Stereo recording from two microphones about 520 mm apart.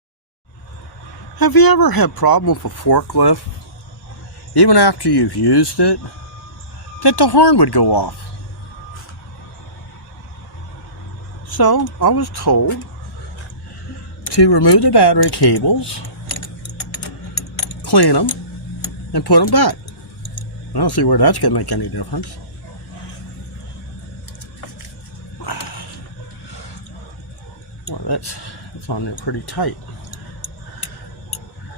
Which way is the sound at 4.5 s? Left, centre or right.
Left.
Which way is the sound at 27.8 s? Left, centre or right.
Left.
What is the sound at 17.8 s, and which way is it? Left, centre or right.
Speech, left.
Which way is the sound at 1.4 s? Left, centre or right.
Left.